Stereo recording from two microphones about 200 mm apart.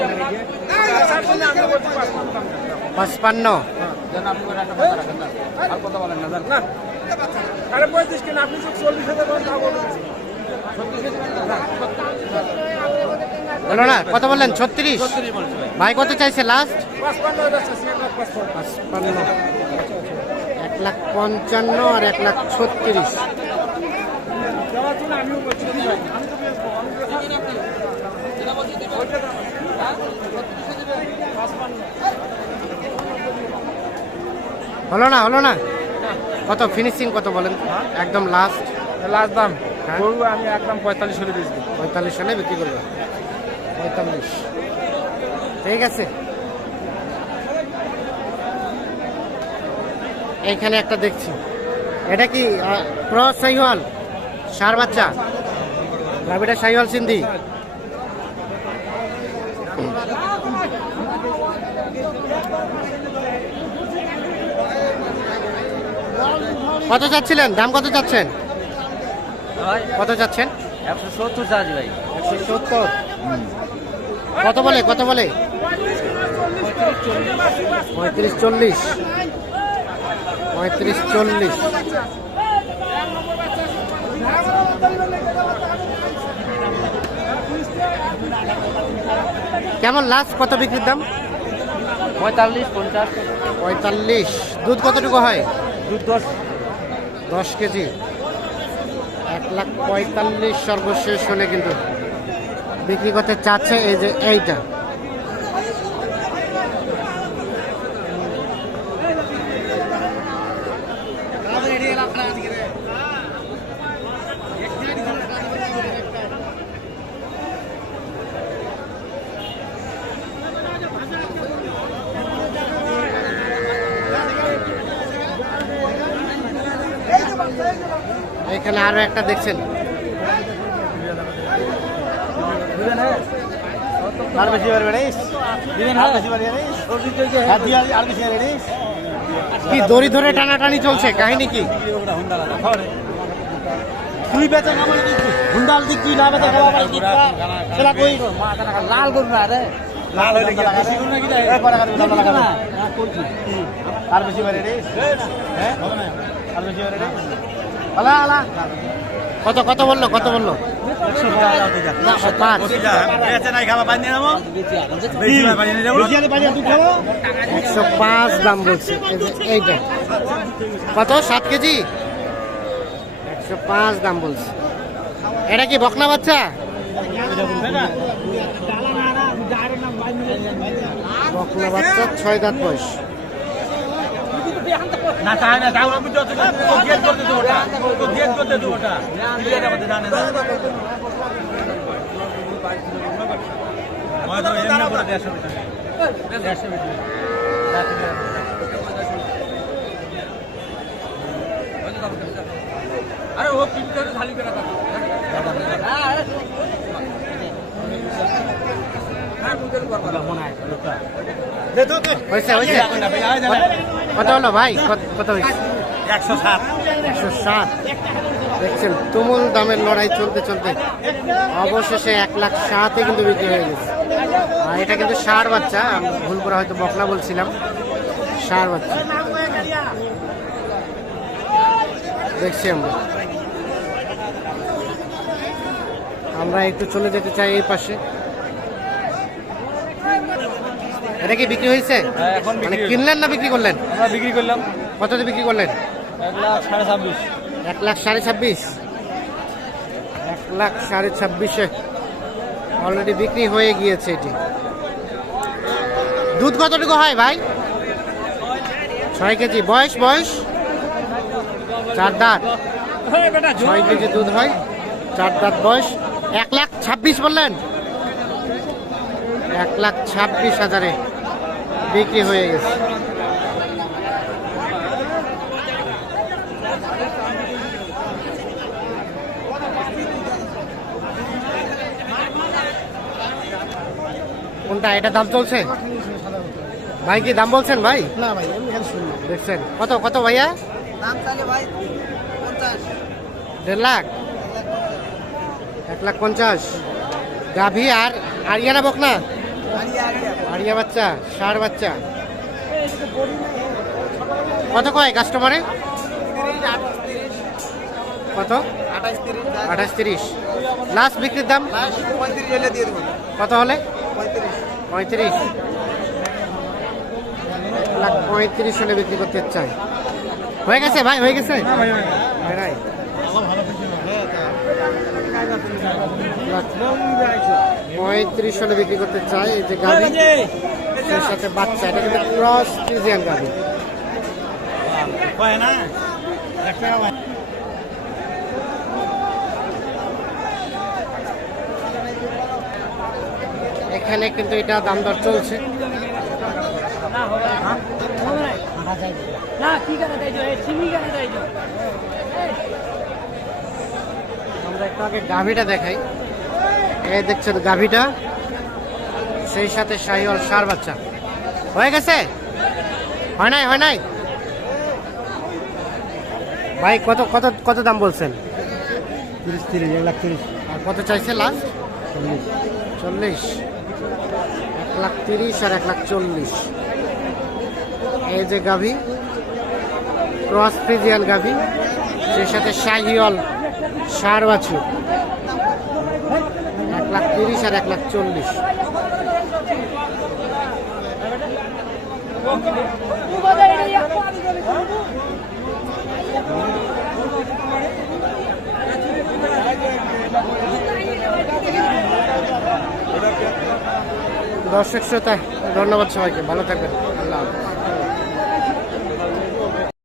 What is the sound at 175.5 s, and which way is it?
Speech, centre (ahead or behind).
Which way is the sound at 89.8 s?
5° left (ahead or behind).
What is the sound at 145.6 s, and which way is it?
A man's voice, 20° left (ahead or behind).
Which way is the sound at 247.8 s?
5° right (ahead or behind).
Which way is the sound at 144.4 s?
15° left (ahead or behind).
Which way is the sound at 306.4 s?
10° right (ahead or behind).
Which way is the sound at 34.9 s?
10° left (ahead or behind).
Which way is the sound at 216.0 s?
10° right (ahead or behind).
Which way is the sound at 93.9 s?
Centre (ahead or behind).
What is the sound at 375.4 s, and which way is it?
Speech, 15° left (ahead or behind).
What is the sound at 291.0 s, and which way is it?
Speech, 25° right (ahead or behind).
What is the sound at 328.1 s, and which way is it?
Speech, 10° left (ahead or behind).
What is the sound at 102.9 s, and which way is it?
Speech, 10° left (ahead or behind).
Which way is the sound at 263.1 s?
40° left (ahead or behind).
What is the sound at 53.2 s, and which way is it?
Speech, 10° left (ahead or behind).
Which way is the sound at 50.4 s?
5° left (ahead or behind).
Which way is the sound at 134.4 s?
5° left (ahead or behind).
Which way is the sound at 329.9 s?
35° right (ahead or behind).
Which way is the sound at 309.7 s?
Centre (ahead or behind).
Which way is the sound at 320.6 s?
5° left (ahead or behind).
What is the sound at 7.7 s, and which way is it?
Speech, 15° right (ahead or behind).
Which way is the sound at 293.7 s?
Centre (ahead or behind).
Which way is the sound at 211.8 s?
15° right (ahead or behind).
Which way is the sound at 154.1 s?
10° left (ahead or behind).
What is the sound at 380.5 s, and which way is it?
Speech, 10° left (ahead or behind).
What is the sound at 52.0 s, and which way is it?
A man's voice, 10° right (ahead or behind).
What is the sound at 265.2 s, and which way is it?
Speech, 5° right (ahead or behind).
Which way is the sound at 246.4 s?
25° left (ahead or behind).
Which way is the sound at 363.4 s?
5° right (ahead or behind).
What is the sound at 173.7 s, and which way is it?
Speech, 5° left (ahead or behind).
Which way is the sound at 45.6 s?
10° left (ahead or behind).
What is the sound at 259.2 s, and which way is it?
Speech, centre (ahead or behind).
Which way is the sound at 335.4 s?
35° right (ahead or behind).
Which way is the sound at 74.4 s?
5° right (ahead or behind).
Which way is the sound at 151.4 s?
15° left (ahead or behind).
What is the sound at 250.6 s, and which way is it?
Speech, 10° right (ahead or behind).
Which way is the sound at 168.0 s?
10° left (ahead or behind).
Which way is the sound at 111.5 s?
55° right (ahead or behind).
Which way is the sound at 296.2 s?
10° left (ahead or behind).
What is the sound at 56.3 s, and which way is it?
Speech, 10° left (ahead or behind).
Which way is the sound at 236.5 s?
10° left (ahead or behind).